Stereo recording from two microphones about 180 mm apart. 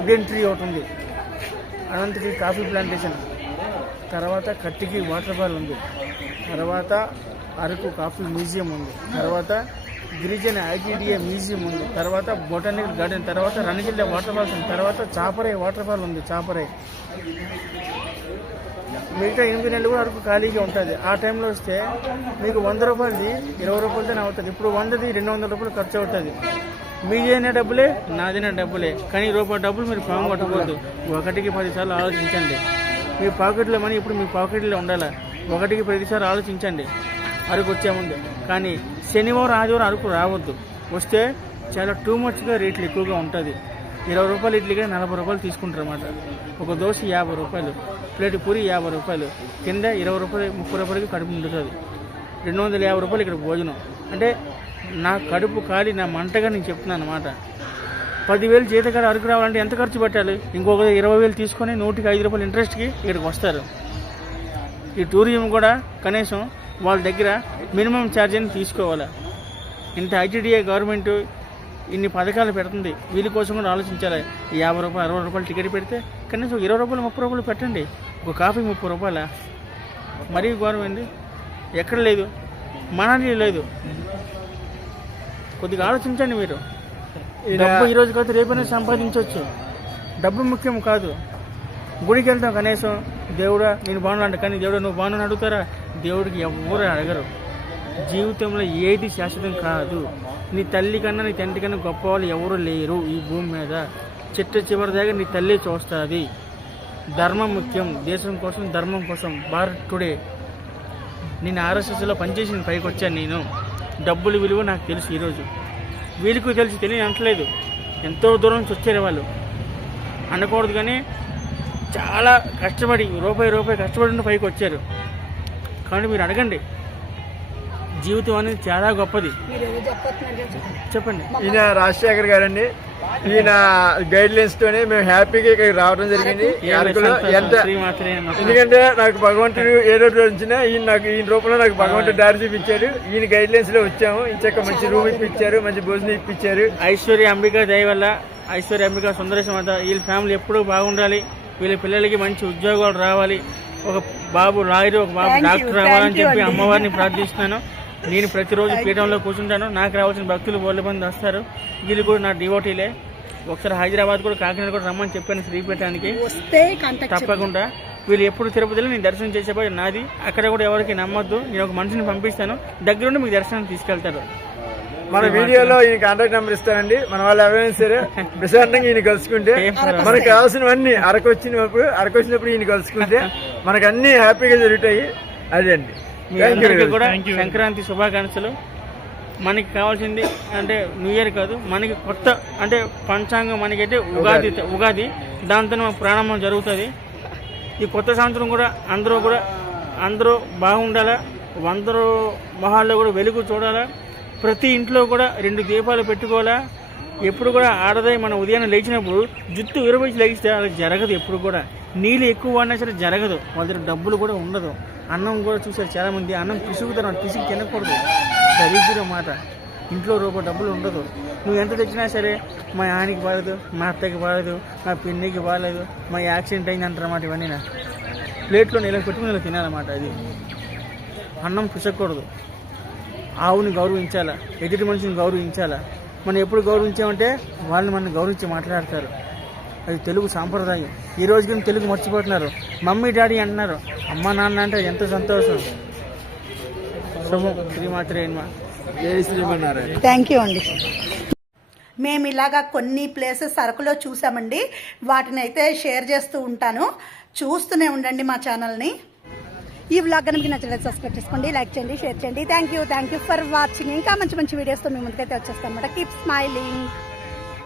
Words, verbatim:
Indian tree ఒకటి ఉంది, Anantagiri coffee plantation, తర్వాత కట్టికి వాటర్ ఫాల్ ఉంది, తర్వాత అరకు కాఫీ మ్యూజియం ఉంది, తర్వాత గిరిజన ఐటీడీఏ మ్యూజియం ఉంది, తర్వాత బొటానికల్ గార్డెన్, తర్వాత రణగిల్ల వాటర్ ఫాల్స్ ఉంది, తర్వాత చాపరే వాటర్ ఫాల్ ఉంది. చాపరే మిగతా ఎనిమిది నెలలు కూడా అరకు ఖాళీగా ఉంటుంది. ఆ టైంలో వస్తే మీకు వంద రూపాయలది ఇరవై రూపాయలతోనే అవుతుంది. ఇప్పుడు వందది రెండు వందల రూపాయలు ఖర్చు అవుతుంది. మీదైన డబ్బులే, నాదైన డబ్బులే, కానీ రూపాయి డబ్బులు మీరు ఫామ్ కొట్టకూడదు. ఒకటికి పదిసార్లు ఆలోచించండి. మీ పాకెట్లో మనీ ఇప్పుడు మీ పాకెట్లో ఉండాలి. ఒకటికి పదిసార్లు ఆలోచించండి అరకు వచ్చే ముందు. కానీ శనివారం ఆదివారం అరకు రావద్దు. వస్తే చాలా టూ మచ్గా రేట్లు ఎక్కువగా ఉంటుంది. ఇరవై రూపాయలు ఇడ్లీగా నలభై రూపాయలు తీసుకుంటారు అన్నమాట. ఒక దోశ యాభై రూపాయలు, ప్లేట్ పూరి యాభై రూపాయలు, కింద ఇరవై రూపాయలు ముప్పై రూపాయలకి కడుపు నిండుతుంది. రెండు వందల యాభై రూపాయలు ఇక్కడ భోజనం. అంటే నా కడుపు ఖాళీ, నా మంటగా నేను చెప్తున్నాను అన్నమాట. పదివేలు జీతకాడ అరకు రావాలంటే ఎంత ఖర్చు పెట్టాలి? ఇంకొక ఇరవై వేలు తీసుకొని నూటికి ఐదు రూపాయలు ఇంట్రెస్ట్కి ఇక్కడికి వస్తారు. ఈ టూరిజం కూడా కనీసం వాళ్ళ దగ్గర మినిమం ఛార్జ్ అని తీసుకోవాలి. ఇంత ఐటీడీఏ గవర్నమెంట్ ఇన్ని పథకాలు పెడుతుంది, వీళ్ళ కోసం కూడా ఆలోచించాలి. యాభై రూపాయలు అరవై రూపాయలు టికెట్ పెడితే కనీసం ఇరవై రూపాయలు ముప్పై రూపాయలు పెట్టండి. ఒక కాఫీ ముప్పై రూపాయల మరీ గవర్నమెంట్ ఎక్కడ లేదు, మనది లేదు. కొద్దిగా ఆలోచించండి మీరు. డబ్బు ఈరోజు కాదు రేపైనా సంపాదించవచ్చు. డబ్బు ముఖ్యం కాదు. గుడికి వెళ్తాం కనీసం దేవుడా నేను బాగున్నాను, కానీ దేవుడా నువ్వు బాగున్నాను అడుగుతారా? దేవుడికి ఎవరు అడగరు. జీవితంలో ఏది శాశ్వతం కాదు. నీ తల్లి కన్నా నీ తండ్రి కన్నా గొప్ప వాళ్ళు ఎవరు లేరు ఈ భూమి మీద. చిట్ట చివరి దాకా నీ తల్లి చూస్తుంది. ధర్మం ముఖ్యం, దేశం కోసం, ధర్మం కోసం. భారత్ టుడే నేను ఆర్ఎస్ఎస్లో పనిచేసి నేను పైకి వచ్చాను. నేను డబ్బుల విలువ నాకు తెలుసు. ఈరోజు వీళ్ళకి తెలిసి తెలియని అంటలేదు. ఎంతో దూరం నుంచి వచ్చారు వాళ్ళు అనకూడదు, కానీ చాలా కష్టపడి రూపాయి రూపాయి కష్టపడి పైకి వచ్చారు. కాబట్టి మీరు అడగండి. జీవితం అనేది చాలా గొప్పది. చెప్పండి. ఈయన రాజశేఖర్ గారండి. ఈయన గైడ్ లైన్స్ తోనే మేము హ్యాపీగా ఇక్కడికి రావడం జరిగింది. ఎంత ఎందుకంటే నాకు భగవంతుడు ఏ రోజు వచ్చినా ఈయన నాకు ఈయన రూపంలో నాకు భగవంతుడు దారి చూపించాడు. ఈయన గైడ్ లైన్స్ లో వచ్చాము. ఇంచక్క మంచి రూమ్ ఇప్పించారు, మంచి భోజనం ఇప్పించారు. ఐశ్వర్య అంబిక దయ వల్ల, ఐశ్వర్య అంబిక సుందరేశం అంతా వీళ్ళ ఫ్యామిలీ ఎప్పుడూ బాగుండాలి. వీళ్ళ పిల్లలకి మంచి ఉద్యోగాలు రావాలి. ఒక బాబు లాయర్, ఒక బాబు డాక్టర్ రావాలని చెప్పి అమ్మవారిని ప్రార్థిస్తున్నాను. నేను ప్రతిరోజు పీఠంలో కూర్చుంటాను. నాకు రావాల్సిన భక్తులు బోళ్ళ మంది వస్తారు. వీళ్ళు కూడా నా డివోటీలే. ఒకసారి హైదరాబాద్ కూడా కాకినాడ కూడా రమ్మని చెప్పాను శ్రీపీఠానికి. తప్పకుండా వీళ్ళు ఎప్పుడు తిరుపతిలో నేను దర్శనం చేసేపోయి నాది. అక్కడ కూడా ఎవరికి నమ్మొద్దు. నేను ఒక మనిషిని పంపిస్తాను, దగ్గరుండి మీకు దర్శనం తీసుకెళ్తారు. మన వీడియోలో ఈయన కాంటాక్ట్ నెంబర్ ఇస్తానండి. మన వాళ్ళు ఎవరైనా సరే ప్రశాంతంగా ఈయన కలుసుకుంటే మనకు కావాల్సినవన్నీ అరకు వచ్చినప్పుడు అరకు వచ్చినప్పుడు ఈయన కలుసుకుంటే మనకు అన్ని హ్యాపీగా జరుగుతాయి. అదే అండి. మీ అందరికీ కూడా సంక్రాంతి శుభాకాంక్షలు. మనకి కావాల్సింది అంటే న్యూ ఇయర్ కాదు, మనకి కొత్త అంటే పంచాంగం మనకైతే ఉగాది ఉగాది దాంతో ప్రారంభం జరుగుతుంది. ఈ కొత్త సంవత్సరం కూడా అందరూ కూడా అందరూ బాగుండాలా. అందరూ మొహాల్లో కూడా వెలుగు చూడాలా. ప్రతి ఇంట్లో కూడా రెండు దీపాలు పెట్టుకోవాలా. ఎప్పుడు కూడా ఆడదాయి మనం ఉదయాన్నే లేచినప్పుడు జుట్టు విరబోచి లేగిస్తే అది జరగదు. ఎప్పుడు కూడా నీళ్ళు ఎక్కువ వాడినా సరే జరగదు. వాళ్ళ దగ్గర డబ్బులు కూడా ఉండదు. అన్నం కూడా చూసారు చాలామంది, అన్నం పిసుకుతారు, పిసికి తినకూడదు. దరిద్ర మాట. ఇంట్లో రూపాయి డబ్బులు ఉండదు. నువ్వు ఎంత తెచ్చినా సరే మా ఆయనకి బాగలేదు, మా అత్తకి బాగలేదు, మా పిన్నికి బాగలేదు, మా యాక్సిడెంట్ అయింది అంటారన్నమాట. ఇవన్నీ నా ప్లేట్లో నీళ్ళకి పెట్టుకుని ఇలా తినాలన్నమాట. అది అన్నం పిసకూడదు. ఆవుని గౌరవించాలా, ఎదుటి మనిషిని గౌరవించాలా. మనం ఎప్పుడు గౌరవించామంటే వాళ్ళు మనం గౌరవించి మాట్లాడతారు. అది తెలుగు సాంప్రదాయం. ఈ రోజు కానీ తెలుగు మర్చిపోతున్నారు. మమ్మీ డాడీ అంటున్నారు, అమ్మ నాన్న అంటే ఎంత సంతోషం. శుభం. శ్రీమాత్రే నమః. జై శ్రీమన్నారాయణ. థ్యాంక్ యూ అండి. మేము ఇలాగా కొన్ని ప్లేసెస్ అరకులో చూసామండి. వాటిని అయితే షేర్ చేస్తూ ఉంటాను. చూస్తూనే ఉండండి మా ఛానల్ని. ఈ వ్లాగ్ కనుక నచ్చలేదు సబ్స్క్రైబ్ చేసుకోండి, లైక్ చేయండి, షేర్ చేయండి. Thank you thank you for watching. ఇంకా మంచి మంచి వీడియోస్తో మీ ముందుకైతే వచ్చేస్తాను అనమాట. Keep smiling.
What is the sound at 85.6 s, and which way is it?
A man's voice, 5° right (ahead or behind).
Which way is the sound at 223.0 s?
15° right (ahead or behind).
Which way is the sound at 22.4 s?
15° right (ahead or behind).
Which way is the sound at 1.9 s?
15° right (ahead or behind).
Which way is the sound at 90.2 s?
15° right (ahead or behind).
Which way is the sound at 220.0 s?
15° right (ahead or behind).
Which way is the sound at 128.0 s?
10° right (ahead or behind).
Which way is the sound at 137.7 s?
10° right (ahead or behind).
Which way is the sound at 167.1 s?
15° right (ahead or behind).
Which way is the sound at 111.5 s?
5° right (ahead or behind).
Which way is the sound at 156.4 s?
10° right (ahead or behind).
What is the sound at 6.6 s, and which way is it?
Speech, 15° right (ahead or behind).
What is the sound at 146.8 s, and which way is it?
Speech, 10° right (ahead or behind).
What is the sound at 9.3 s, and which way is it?
Speech, 20° right (ahead or behind).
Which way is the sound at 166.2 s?
90° left.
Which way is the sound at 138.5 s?
20° left (ahead or behind).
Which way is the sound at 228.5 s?
5° right (ahead or behind).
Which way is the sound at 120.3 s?
5° right (ahead or behind).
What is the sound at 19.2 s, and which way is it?
Speech, 15° right (ahead or behind).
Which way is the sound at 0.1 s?
15° right (ahead or behind).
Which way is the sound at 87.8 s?
25° right (ahead or behind).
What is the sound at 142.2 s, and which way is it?
Speech, 10° left (ahead or behind).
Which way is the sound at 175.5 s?
15° left (ahead or behind).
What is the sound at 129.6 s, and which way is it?
Speech, 70° left (ahead or behind).